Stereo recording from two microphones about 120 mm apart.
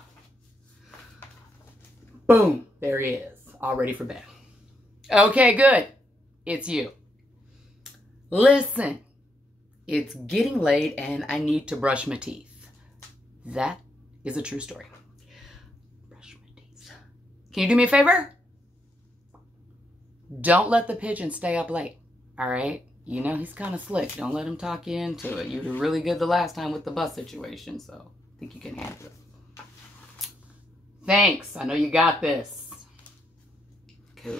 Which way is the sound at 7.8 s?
10° right (ahead or behind).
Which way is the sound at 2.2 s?
20° right (ahead or behind).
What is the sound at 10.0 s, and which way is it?
Speech, 5° right (ahead or behind).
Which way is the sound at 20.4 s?
15° right (ahead or behind).